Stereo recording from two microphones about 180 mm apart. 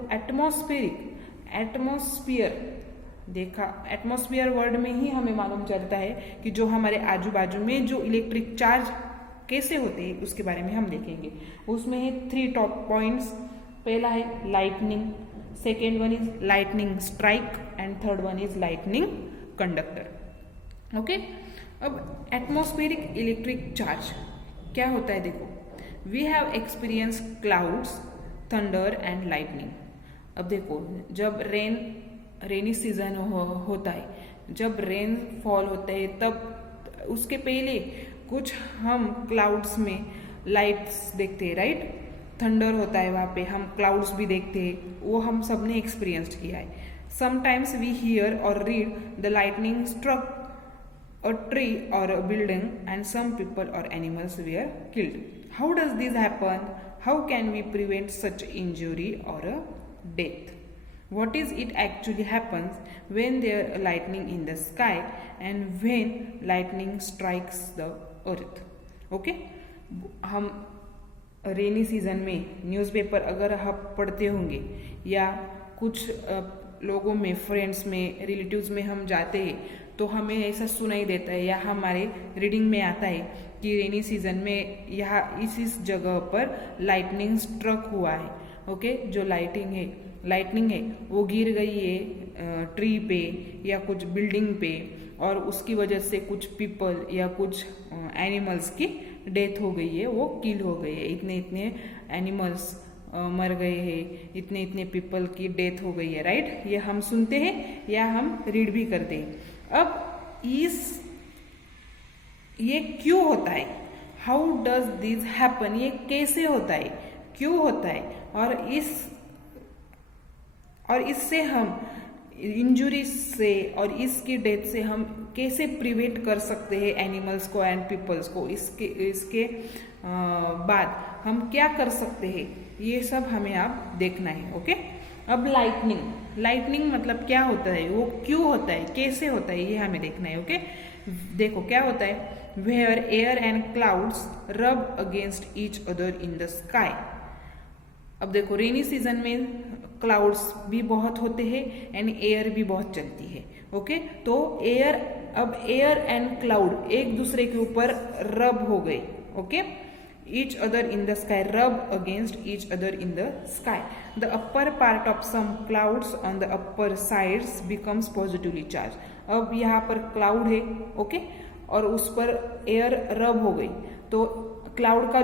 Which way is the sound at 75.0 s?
40° left (ahead or behind).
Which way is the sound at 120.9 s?
40° left (ahead or behind).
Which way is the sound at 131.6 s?
40° left (ahead or behind).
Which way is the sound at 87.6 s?
45° left (ahead or behind).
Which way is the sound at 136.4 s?
50° left (ahead or behind).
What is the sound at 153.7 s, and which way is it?
A woman's voice, 40° left (ahead or behind).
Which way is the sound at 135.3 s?
35° left (ahead or behind).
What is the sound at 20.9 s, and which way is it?
A woman's voice, 55° left (ahead or behind).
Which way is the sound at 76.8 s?
50° left (ahead or behind).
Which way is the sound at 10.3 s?
50° left (ahead or behind).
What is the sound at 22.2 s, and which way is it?
A woman's voice, 45° left (ahead or behind).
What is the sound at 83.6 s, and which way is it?
Speech, 50° left (ahead or behind).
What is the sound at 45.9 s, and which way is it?
A man's voice, 50° left (ahead or behind).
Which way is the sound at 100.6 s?
50° left (ahead or behind).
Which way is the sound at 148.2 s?
50° left (ahead or behind).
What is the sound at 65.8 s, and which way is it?
A man's voice, 45° left (ahead or behind).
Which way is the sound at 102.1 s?
40° left (ahead or behind).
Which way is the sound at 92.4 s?
40° left (ahead or behind).